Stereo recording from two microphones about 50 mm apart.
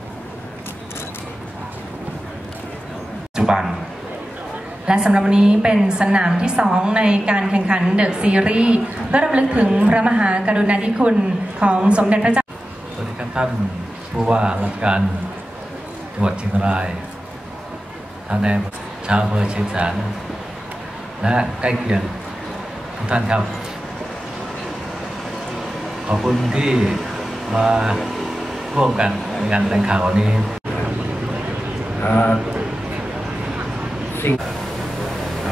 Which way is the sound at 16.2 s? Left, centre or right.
Right.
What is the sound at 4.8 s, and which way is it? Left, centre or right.
A woman's voice, centre.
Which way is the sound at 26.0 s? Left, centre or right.
Centre.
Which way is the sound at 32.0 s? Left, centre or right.
Left.